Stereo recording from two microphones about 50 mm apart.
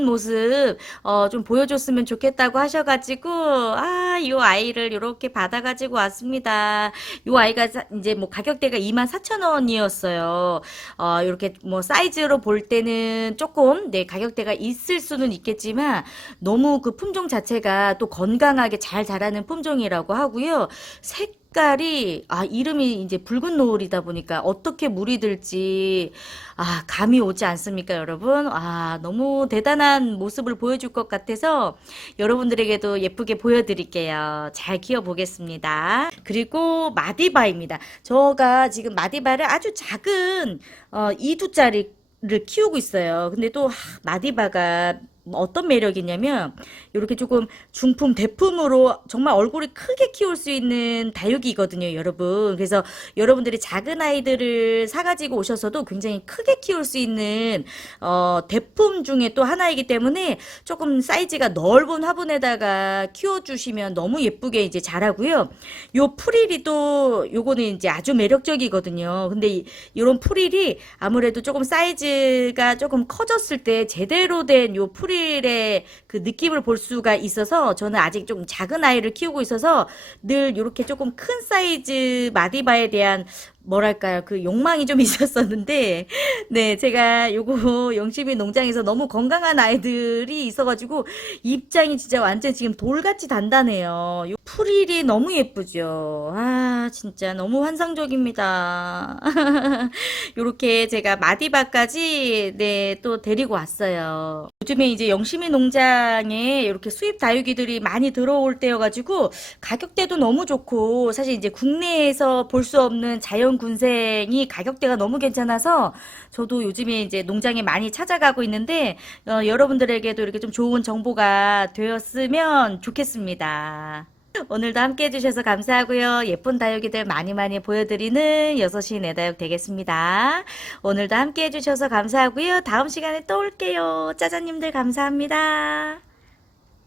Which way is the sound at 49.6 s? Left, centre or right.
Centre.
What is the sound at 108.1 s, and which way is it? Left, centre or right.
Speech, right.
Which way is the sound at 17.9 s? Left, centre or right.
Left.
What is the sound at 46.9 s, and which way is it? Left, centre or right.
Speech, right.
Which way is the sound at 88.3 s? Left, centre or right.
Right.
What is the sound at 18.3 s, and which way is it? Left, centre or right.
Speech, centre.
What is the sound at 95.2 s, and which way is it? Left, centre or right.
Speech, left.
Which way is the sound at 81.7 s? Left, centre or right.
Centre.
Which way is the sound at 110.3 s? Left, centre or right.
Right.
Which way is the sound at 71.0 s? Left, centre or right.
Centre.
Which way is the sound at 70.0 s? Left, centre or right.
Centre.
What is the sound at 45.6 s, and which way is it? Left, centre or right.
A woman's voice, centre.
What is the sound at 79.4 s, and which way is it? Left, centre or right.
Speech, right.